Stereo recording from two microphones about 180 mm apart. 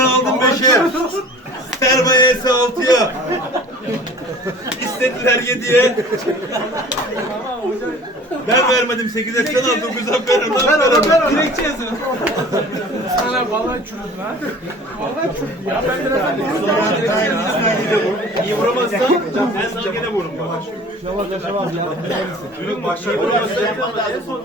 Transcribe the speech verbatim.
Aldım beşe. Sermayesi altıya. İstediler yediye. Ben vermedim sekize, sen al dokuza verin. Ben vermedim. Dilekçe yazın. Sana vallahi çürüdü lan. Vallahi çürüdü ya. Ben biraz iyi vuramazsam ben sana gene vururum. Yavaş yavaş yavaş. Çürük bak şey vuramazsam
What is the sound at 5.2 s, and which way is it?
A man's voice, 15° left (ahead or behind).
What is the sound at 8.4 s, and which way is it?
A man's voice, 20° left (ahead or behind).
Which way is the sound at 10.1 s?
20° left (ahead or behind).